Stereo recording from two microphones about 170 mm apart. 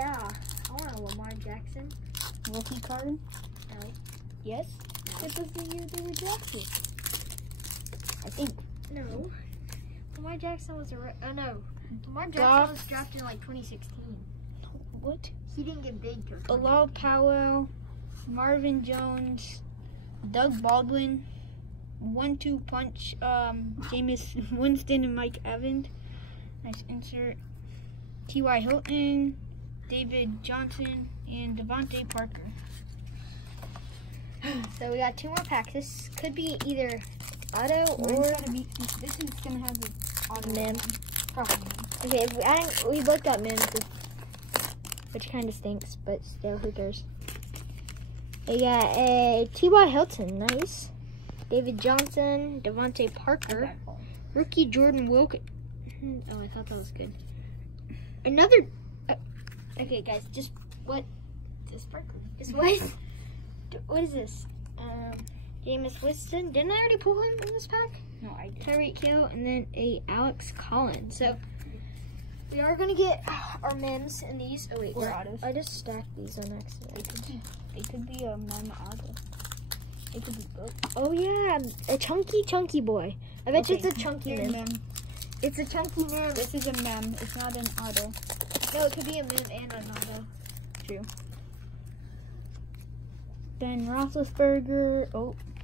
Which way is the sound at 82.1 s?
35° right (ahead or behind).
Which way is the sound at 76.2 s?
35° right (ahead or behind).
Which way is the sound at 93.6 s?
40° right (ahead or behind).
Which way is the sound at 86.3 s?
20° right (ahead or behind).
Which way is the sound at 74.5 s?
65° right (ahead or behind).